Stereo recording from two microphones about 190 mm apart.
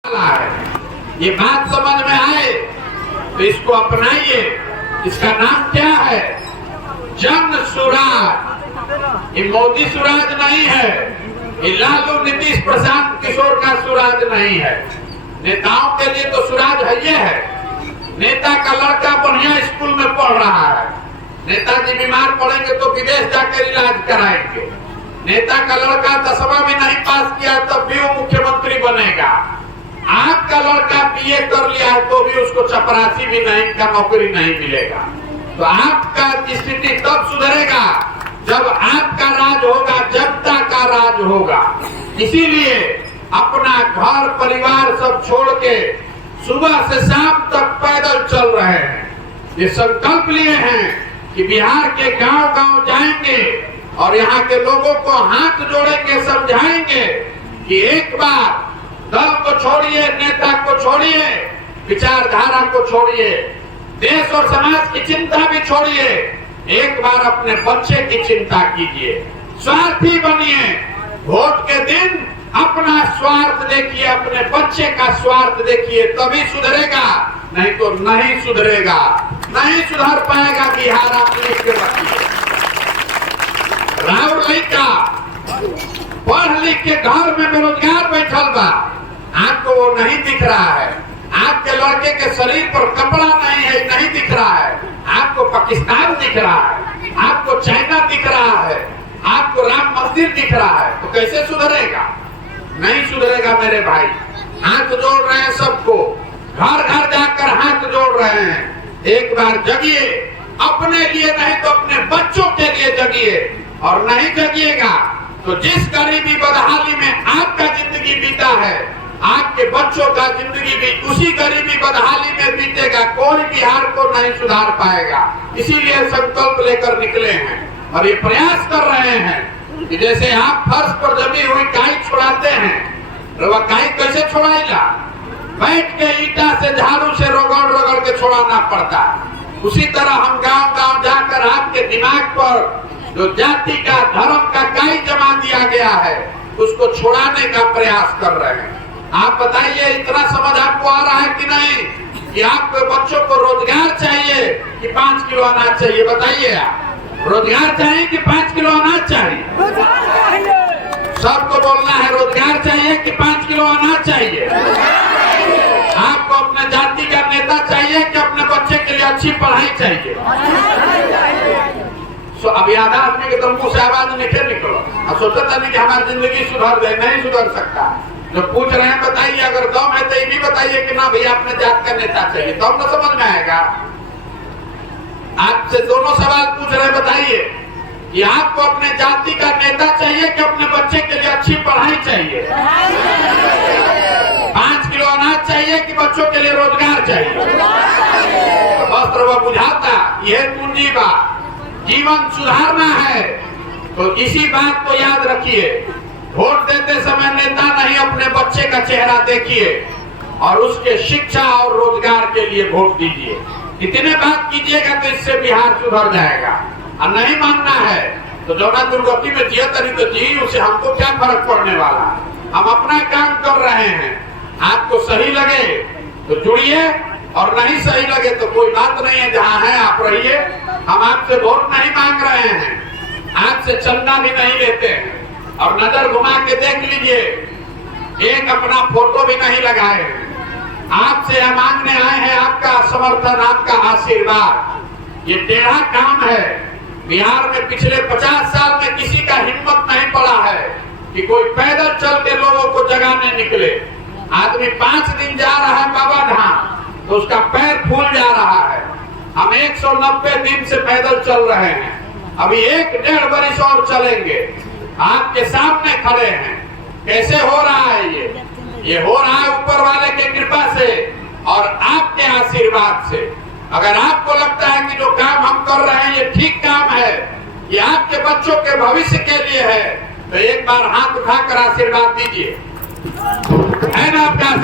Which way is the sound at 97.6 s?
25° right (ahead or behind).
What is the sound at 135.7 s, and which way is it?
Speech, 25° right (ahead or behind).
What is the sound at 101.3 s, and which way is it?
A man's voice, 25° right (ahead or behind).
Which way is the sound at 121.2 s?
25° right (ahead or behind).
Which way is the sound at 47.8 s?
25° right (ahead or behind).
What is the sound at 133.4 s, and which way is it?
Speech, 25° right (ahead or behind).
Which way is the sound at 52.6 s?
25° right (ahead or behind).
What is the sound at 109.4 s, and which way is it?
A man's voice, 25° right (ahead or behind).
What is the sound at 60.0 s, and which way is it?
A man's voice, 30° right (ahead or behind).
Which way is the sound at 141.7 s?
25° right (ahead or behind).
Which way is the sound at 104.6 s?
25° right (ahead or behind).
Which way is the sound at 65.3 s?
25° right (ahead or behind).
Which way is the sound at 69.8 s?
25° right (ahead or behind).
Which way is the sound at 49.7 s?
25° right (ahead or behind).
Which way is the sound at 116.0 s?
25° right (ahead or behind).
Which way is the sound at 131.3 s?
25° right (ahead or behind).